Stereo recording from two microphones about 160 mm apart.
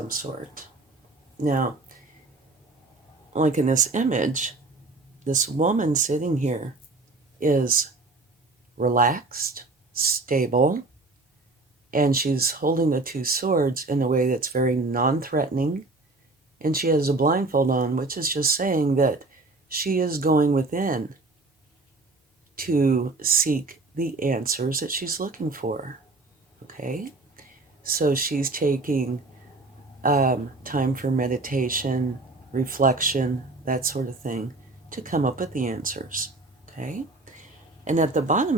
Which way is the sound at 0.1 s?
60° right (ahead or behind).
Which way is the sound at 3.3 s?
50° right (ahead or behind).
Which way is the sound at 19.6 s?
65° right (ahead or behind).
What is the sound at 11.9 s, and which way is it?
Speech, 65° right (ahead or behind).